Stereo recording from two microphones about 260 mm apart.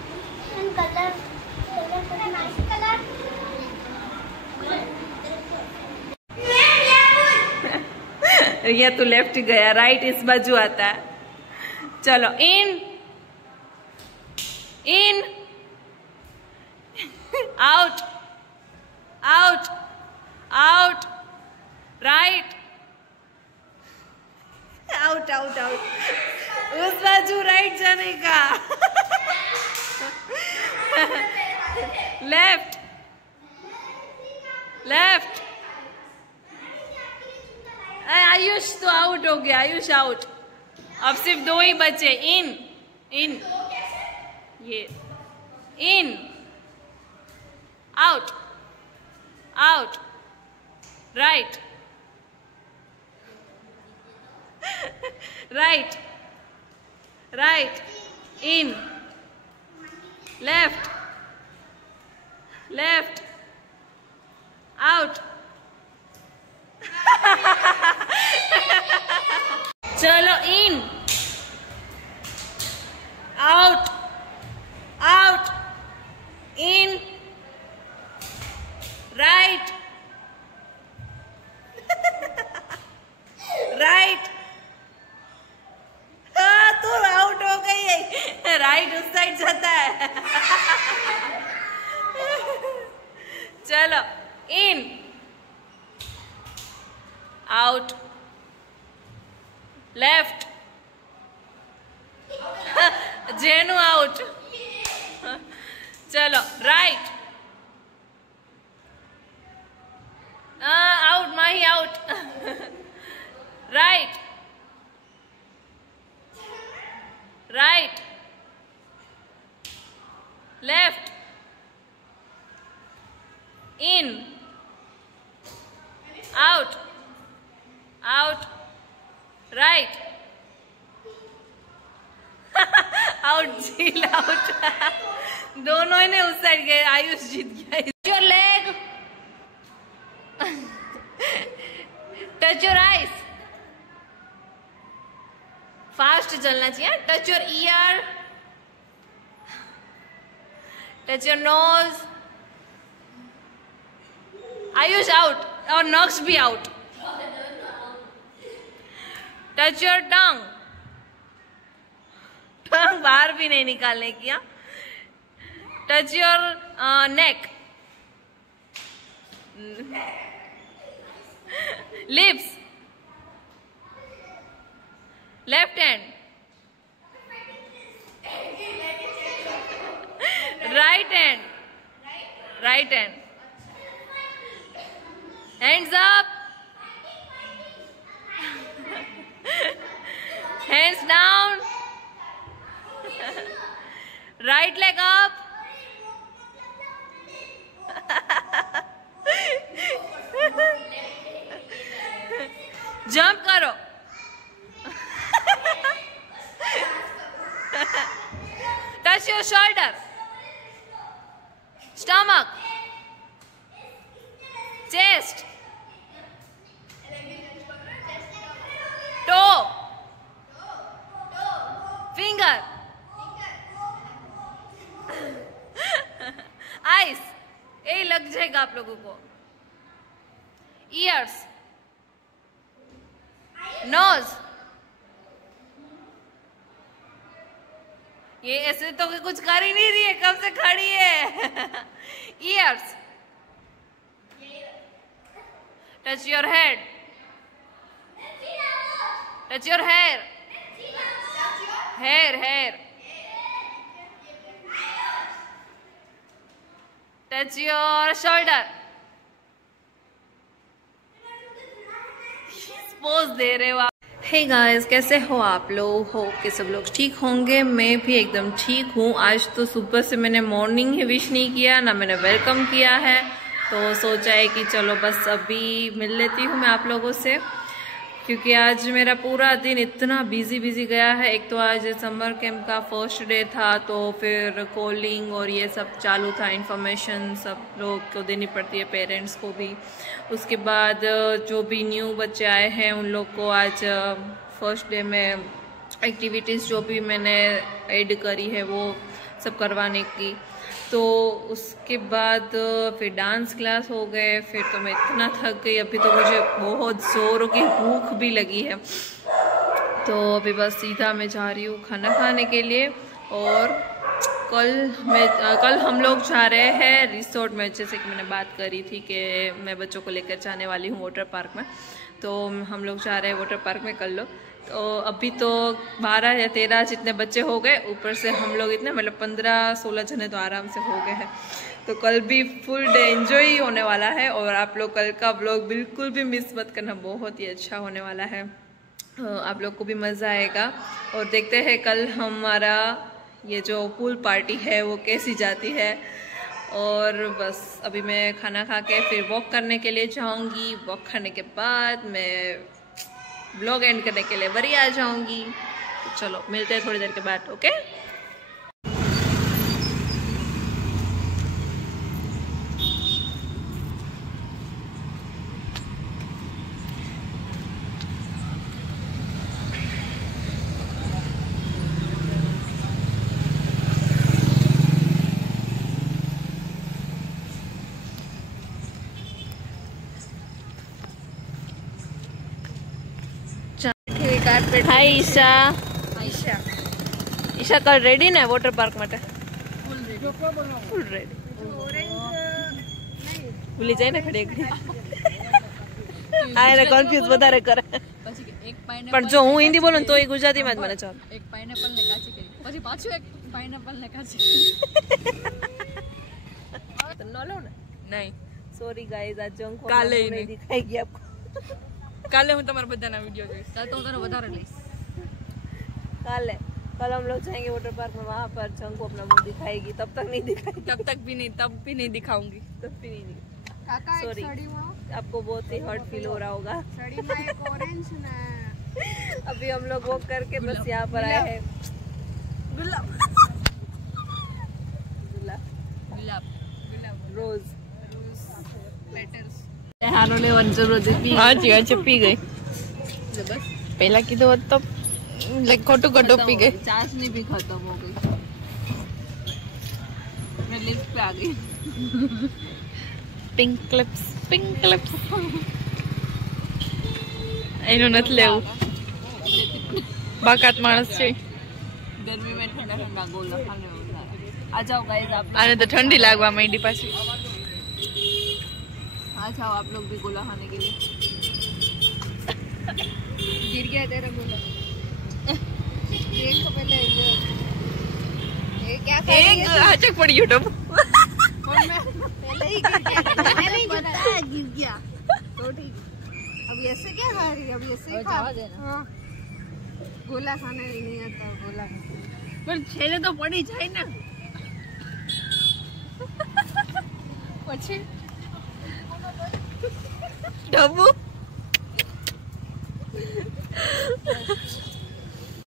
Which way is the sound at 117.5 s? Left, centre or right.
Centre.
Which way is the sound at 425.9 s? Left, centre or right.
Centre.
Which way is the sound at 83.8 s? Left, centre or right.
Centre.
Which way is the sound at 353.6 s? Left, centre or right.
Centre.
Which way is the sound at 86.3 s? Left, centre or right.
Centre.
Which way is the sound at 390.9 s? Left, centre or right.
Centre.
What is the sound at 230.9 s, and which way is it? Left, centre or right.
Speech, centre.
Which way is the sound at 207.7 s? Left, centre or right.
Centre.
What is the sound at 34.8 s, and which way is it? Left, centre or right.
A woman's voice, centre.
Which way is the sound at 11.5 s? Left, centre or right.
Centre.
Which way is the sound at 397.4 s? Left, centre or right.
Left.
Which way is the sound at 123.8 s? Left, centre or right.
Centre.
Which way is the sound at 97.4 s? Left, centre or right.
Centre.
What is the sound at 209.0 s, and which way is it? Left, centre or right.
A woman's voice, centre.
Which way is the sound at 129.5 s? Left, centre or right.
Centre.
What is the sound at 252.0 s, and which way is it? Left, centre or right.
Speech, centre.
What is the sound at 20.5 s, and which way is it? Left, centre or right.
A man's voice, centre.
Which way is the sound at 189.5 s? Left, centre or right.
Centre.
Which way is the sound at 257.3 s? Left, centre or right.
Centre.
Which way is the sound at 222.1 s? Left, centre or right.
Centre.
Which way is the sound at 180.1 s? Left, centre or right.
Centre.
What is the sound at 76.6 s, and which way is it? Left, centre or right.
A woman's voice, centre.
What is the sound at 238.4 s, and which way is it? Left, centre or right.
Speech, centre.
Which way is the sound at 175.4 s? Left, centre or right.
Centre.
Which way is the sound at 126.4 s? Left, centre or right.
Centre.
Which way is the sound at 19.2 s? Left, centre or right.
Centre.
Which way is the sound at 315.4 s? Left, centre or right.
Centre.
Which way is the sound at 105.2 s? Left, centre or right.
Centre.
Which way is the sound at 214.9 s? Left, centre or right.
Centre.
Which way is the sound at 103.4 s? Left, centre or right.
Centre.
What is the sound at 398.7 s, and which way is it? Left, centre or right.
Speech, left.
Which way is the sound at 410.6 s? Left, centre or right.
Centre.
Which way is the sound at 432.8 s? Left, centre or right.
Centre.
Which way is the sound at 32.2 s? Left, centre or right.
Centre.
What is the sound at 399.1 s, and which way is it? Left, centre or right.
A man's voice, centre.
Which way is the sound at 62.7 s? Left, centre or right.
Centre.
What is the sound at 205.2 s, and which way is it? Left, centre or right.
Snicker, centre.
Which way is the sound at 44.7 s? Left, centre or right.
Centre.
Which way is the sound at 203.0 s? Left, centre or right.
Centre.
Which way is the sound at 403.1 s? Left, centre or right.
Left.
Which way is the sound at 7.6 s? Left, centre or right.
Centre.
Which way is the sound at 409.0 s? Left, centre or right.
Centre.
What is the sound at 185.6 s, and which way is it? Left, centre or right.
A woman's voice, centre.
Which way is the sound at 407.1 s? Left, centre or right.
Centre.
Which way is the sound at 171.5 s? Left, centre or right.
Centre.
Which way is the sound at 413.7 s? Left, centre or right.
Right.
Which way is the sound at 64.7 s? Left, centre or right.
Centre.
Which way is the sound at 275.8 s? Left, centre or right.
Centre.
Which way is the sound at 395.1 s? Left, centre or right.
Left.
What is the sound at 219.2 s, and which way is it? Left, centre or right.
Speech, centre.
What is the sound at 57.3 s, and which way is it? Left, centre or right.
Snicker, centre.